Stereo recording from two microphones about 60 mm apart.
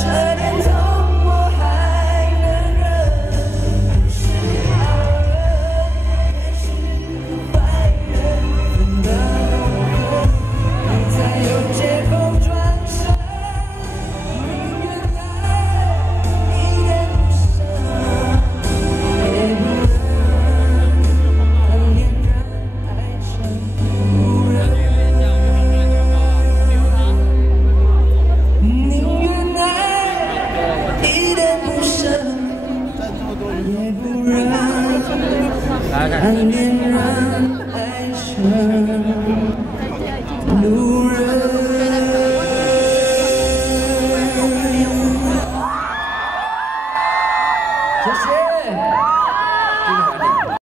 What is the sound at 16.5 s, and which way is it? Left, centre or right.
Music, right.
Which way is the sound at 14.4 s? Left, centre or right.
Right.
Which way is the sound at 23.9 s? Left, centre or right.
Right.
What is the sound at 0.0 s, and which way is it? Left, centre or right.
Music, right.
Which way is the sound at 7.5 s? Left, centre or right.
Right.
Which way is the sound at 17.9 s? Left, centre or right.
Right.